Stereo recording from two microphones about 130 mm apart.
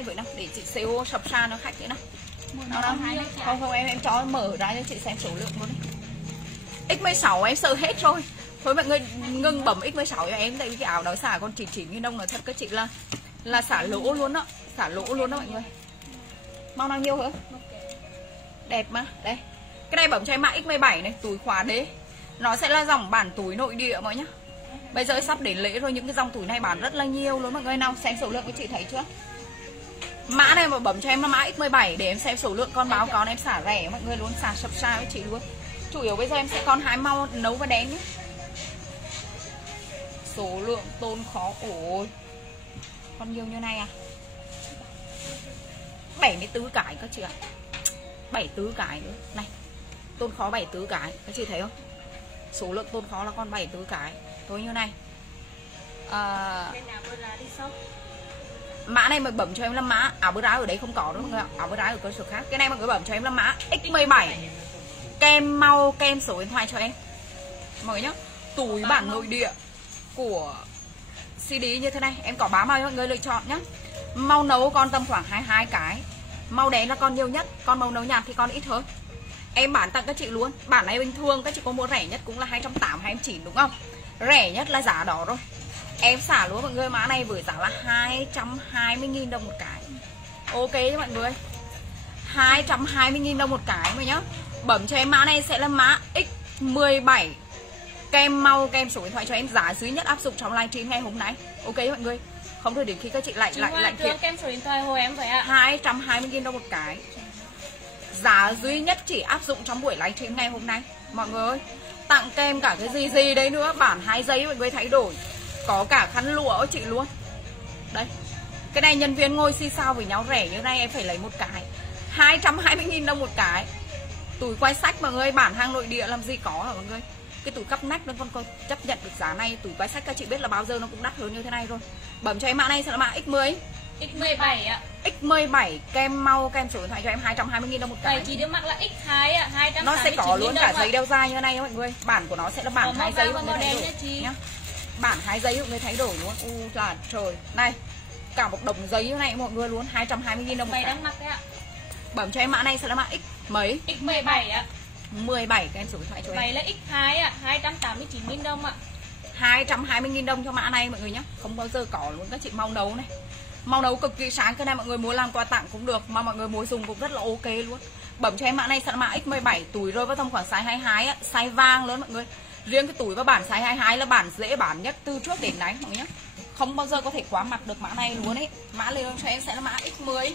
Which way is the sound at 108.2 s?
10° right (ahead or behind).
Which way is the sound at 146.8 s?
10° right (ahead or behind).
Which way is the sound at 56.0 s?
5° right (ahead or behind).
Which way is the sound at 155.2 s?
15° right (ahead or behind).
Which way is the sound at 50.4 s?
10° right (ahead or behind).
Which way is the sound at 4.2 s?
Centre (ahead or behind).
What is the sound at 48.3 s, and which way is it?
A man's voice, 10° right (ahead or behind).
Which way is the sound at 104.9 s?
25° right (ahead or behind).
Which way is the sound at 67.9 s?
5° right (ahead or behind).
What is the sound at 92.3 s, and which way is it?
A woman's voice, 15° right (ahead or behind).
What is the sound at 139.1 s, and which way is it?
A woman's voice, 25° right (ahead or behind).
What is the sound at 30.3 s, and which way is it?
A woman's voice, 15° right (ahead or behind).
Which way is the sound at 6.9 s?
10° right (ahead or behind).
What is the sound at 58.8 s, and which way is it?
A man's voice, 10° right (ahead or behind).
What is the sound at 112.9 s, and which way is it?
A woman's voice, 10° right (ahead or behind).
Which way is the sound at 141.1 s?
10° right (ahead or behind).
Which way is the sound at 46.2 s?
10° right (ahead or behind).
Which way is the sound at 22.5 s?
10° right (ahead or behind).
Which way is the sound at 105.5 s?
15° right (ahead or behind).